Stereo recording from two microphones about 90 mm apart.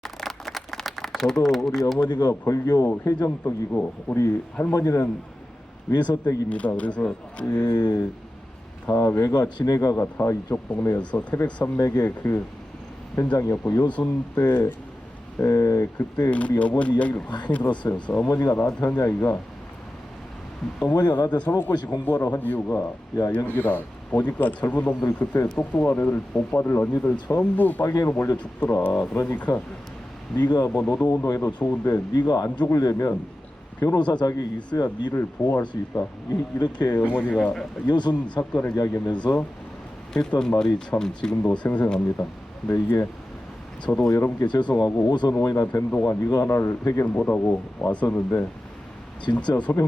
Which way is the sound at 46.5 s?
30° left (ahead or behind).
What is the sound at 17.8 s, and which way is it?
Speech, 35° left (ahead or behind).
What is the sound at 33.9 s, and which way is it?
Speech, 55° left (ahead or behind).